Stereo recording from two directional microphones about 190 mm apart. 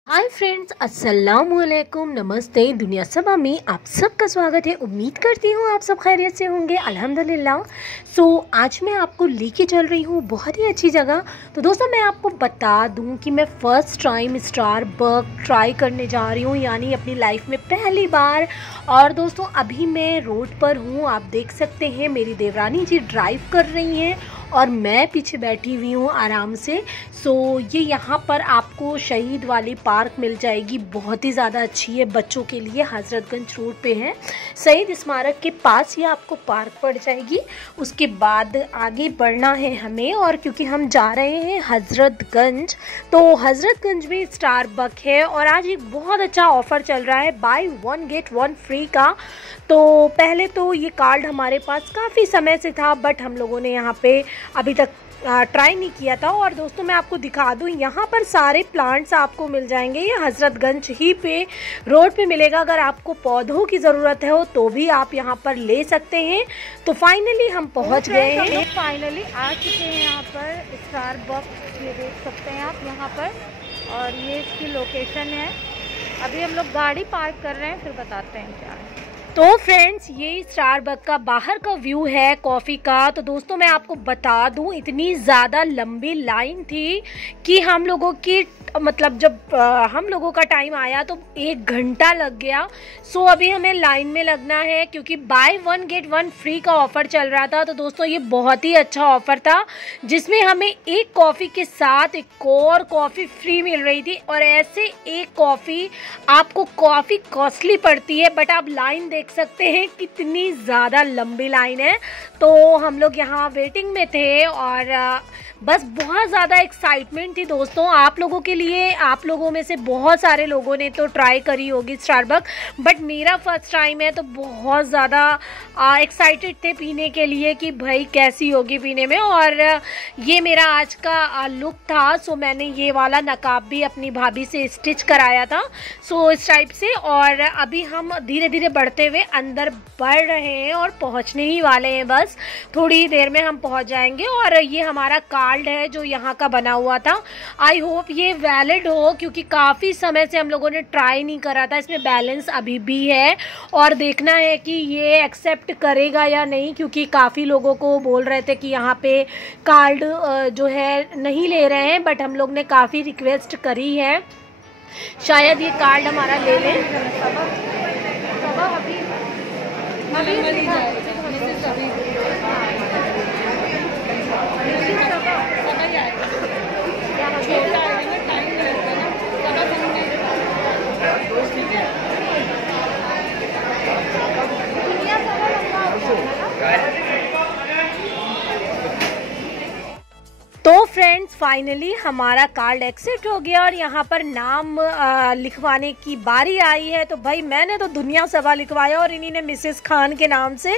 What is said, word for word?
Hi friends, अस्सलामुअलैकुम, नमस्ते। दुनिया सभा में आप सबका स्वागत है। उम्मीद करती हूँ आप सब खैरियत से होंगे, अल्हम्दुलिल्लाह। सो आज मैं आपको लेके चल रही हूँ बहुत ही अच्छी जगह। तो दोस्तों मैं आपको बता दूँ कि मैं फ़र्स्ट टाइम स्टारबक्स ट्राई करने जा रही हूँ, यानी अपनी लाइफ में पहली बार। और दोस्तों अभी मैं रोड पर हूँ, आप देख सकते हैं मेरी देवरानी जी ड्राइव कर रही हैं और मैं पीछे बैठी हुई हूँ आराम से। सो ये यहाँ पर आपको शहीद वाली पार्क मिल जाएगी, बहुत ही ज़्यादा अच्छी है बच्चों के लिए। हज़रतगंज रोड पे है, शहीद स्मारक के पास ही आपको पार्क पड़ जाएगी। उसके बाद आगे बढ़ना है हमें, और क्योंकि हम जा रहे हैं हज़रतगंज, तो हज़रतगंज में स्टारबक्स है और आज एक बहुत अच्छा ऑफ़र चल रहा है, by one get one free का। तो पहले तो ये कार्ड हमारे पास काफ़ी समय से था, बट हम लोगों ने यहाँ पे अभी तक ट्राई नहीं किया था। और दोस्तों मैं आपको दिखा दूँ, यहाँ पर सारे प्लांट्स आपको मिल जाएंगे। ये हज़रतगंज ही पे रोड पे मिलेगा। अगर आपको पौधों की ज़रूरत है हो तो भी आप यहाँ पर ले सकते हैं। तो फाइनली हम पहुँच गए हैं, फाइनली आ चुके हैं यहाँ पर स्टारबक्स। ये देख सकते हैं आप यहाँ पर, और ये इसकी लोकेशन है। अभी हम लोग गाड़ी पार्क कर रहे हैं, फिर बताते हैं क्या है। तो फ्रेंड्स ये स्टारबक्स का बाहर का व्यू है कॉफ़ी का। तो दोस्तों मैं आपको बता दूं, इतनी ज़्यादा लंबी लाइन थी कि हम लोगों की मतलब जब आ, हम लोगों का टाइम आया तो एक घंटा लग गया। सो अभी हमें लाइन में लगना है, क्योंकि by one get one free का ऑफ़र चल रहा था। तो दोस्तों ये बहुत ही अच्छा ऑफ़र था, जिसमें हमें एक कॉफ़ी के साथ एक और कॉफ़ी फ्री मिल रही थी। और ऐसे एक कॉफ़ी आपको काफ़ी कॉस्टली पड़ती है, बट आप लाइन देख सकते हैं कितनी ज़्यादा लंबी लाइन है। तो हम लोग यहाँ वेटिंग में थे और बस बहुत ज़्यादा एक्साइटमेंट थी दोस्तों आप लोगों के लिए। आप लोगों में से बहुत सारे लोगों ने तो ट्राई करी होगी स्टारबक्स, बट मेरा फर्स्ट टाइम है तो बहुत ज़्यादा एक्साइटेड थे पीने के लिए कि भाई कैसी होगी पीने में। और ये मेरा आज का लुक था। सो मैंने ये वाला नकाब भी अपनी भाभी से स्टिच कराया था, सो इस टाइप से। और अभी हम धीरे धीरे बढ़ते हुए अंदर बढ़ रहे हैं और पहुँचने ही वाले हैं, बस थोड़ी ही देर में हम पहुँच जाएंगे। और ये हमारा कार्ड है जो यहाँ का बना हुआ था। आई होप ये वैलिड हो, क्योंकि काफ़ी समय से हम लोगों ने ट्राई नहीं करा था। इसमें बैलेंस अभी भी है और देखना है कि ये एक्सेप्ट करेगा या नहीं, क्योंकि काफ़ी लोगों को बोल रहे थे कि यहाँ पे कार्ड जो है नहीं ले रहे हैं। बट हम लोग ने काफ़ी रिक्वेस्ट करी है, शायद ये कार्ड हमारा ले लें। अभी तो फ्रेंड्स फाइनली हमारा कार्ड एक्सेप्ट हो गया और यहाँ पर नाम आ, लिखवाने की बारी आई है। तो भाई मैंने तो दुनिया सभा लिखवाया और इन्हीं ने मिसेस खान के नाम से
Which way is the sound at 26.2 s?
15° left (ahead or behind).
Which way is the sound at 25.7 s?
30° left (ahead or behind).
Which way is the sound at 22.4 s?
15° left (ahead or behind).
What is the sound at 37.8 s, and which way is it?
A woman's voice, 5° left (ahead or behind).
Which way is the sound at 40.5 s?
15° left (ahead or behind).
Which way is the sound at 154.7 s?
5° right (ahead or behind).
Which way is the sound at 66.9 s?
10° left (ahead or behind).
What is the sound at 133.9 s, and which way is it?
A woman's voice, centre (ahead or behind).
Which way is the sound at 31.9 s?
30° left (ahead or behind).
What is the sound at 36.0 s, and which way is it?
A woman's voice, 35° left (ahead or behind).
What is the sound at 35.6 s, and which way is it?
A woman's voice, 20° left (ahead or behind).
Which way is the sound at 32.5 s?
15° left (ahead or behind).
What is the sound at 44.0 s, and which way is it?
Speech, 5° left (ahead or behind).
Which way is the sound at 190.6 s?
15° left (ahead or behind).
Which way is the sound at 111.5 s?
5° left (ahead or behind).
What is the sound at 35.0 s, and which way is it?
Speech, 5° left (ahead or behind).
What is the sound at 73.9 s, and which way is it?
A woman's voice, centre (ahead or behind).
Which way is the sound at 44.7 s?
5° left (ahead or behind).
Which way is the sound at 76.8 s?
5° left (ahead or behind).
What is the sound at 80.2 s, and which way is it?
A woman's voice, 5° left (ahead or behind).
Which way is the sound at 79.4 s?
20° left (ahead or behind).